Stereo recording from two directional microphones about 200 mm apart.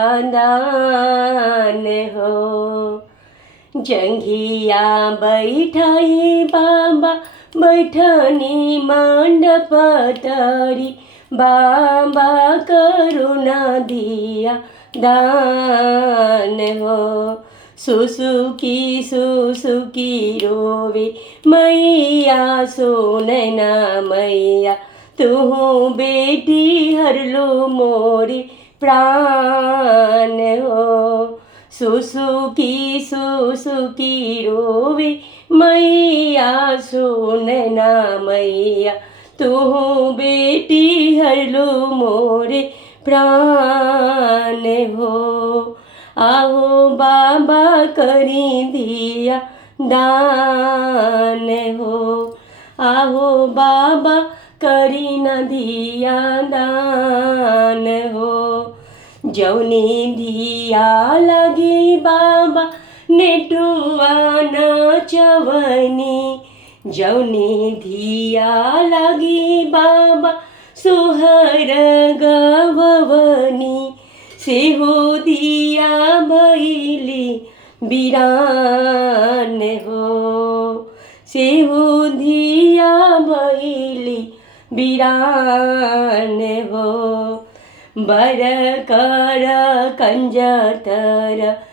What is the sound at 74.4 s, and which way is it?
Music, 30° left (ahead or behind).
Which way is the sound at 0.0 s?
15° left (ahead or behind).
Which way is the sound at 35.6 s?
20° left (ahead or behind).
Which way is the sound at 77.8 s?
25° left (ahead or behind).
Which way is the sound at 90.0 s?
25° left (ahead or behind).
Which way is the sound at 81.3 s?
25° left (ahead or behind).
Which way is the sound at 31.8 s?
20° left (ahead or behind).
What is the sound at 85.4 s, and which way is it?
Female singing, 25° left (ahead or behind).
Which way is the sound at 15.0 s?
25° left (ahead or behind).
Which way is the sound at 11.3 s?
20° left (ahead or behind).